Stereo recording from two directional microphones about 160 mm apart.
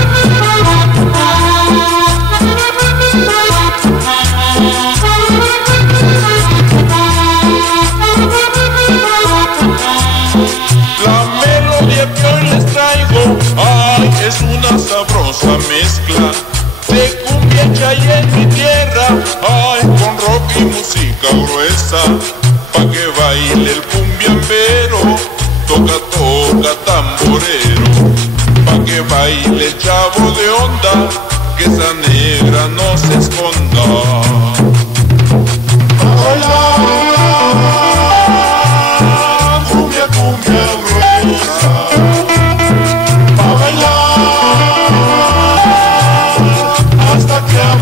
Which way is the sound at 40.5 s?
50° left (ahead or behind).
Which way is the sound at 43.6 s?
55° left (ahead or behind).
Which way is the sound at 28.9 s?
50° left (ahead or behind).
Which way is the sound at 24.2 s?
50° left (ahead or behind).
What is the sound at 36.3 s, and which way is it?
Music, 50° left (ahead or behind).